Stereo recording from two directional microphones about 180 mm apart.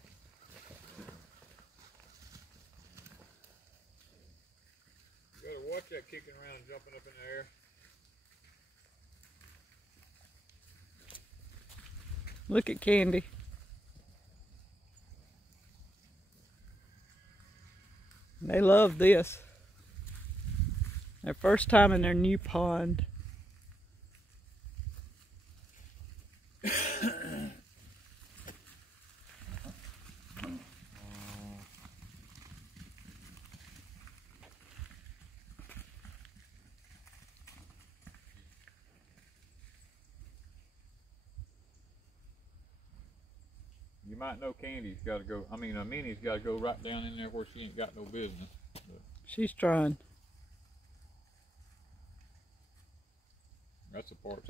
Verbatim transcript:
You gotta watch that kicking around, jumping up in the air. Look at Candy. They love this. Their first time in their new pond. You might know Candy's got to go, I mean, uh, Minnie's got to go right down in there where she ain't got no business. But she's trying. That's the part.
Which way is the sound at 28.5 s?
45° left (ahead or behind).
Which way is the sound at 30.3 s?
Centre (ahead or behind).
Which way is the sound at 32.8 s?
Centre (ahead or behind).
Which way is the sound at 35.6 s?
10° left (ahead or behind).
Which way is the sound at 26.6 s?
50° left (ahead or behind).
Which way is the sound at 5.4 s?
60° left (ahead or behind).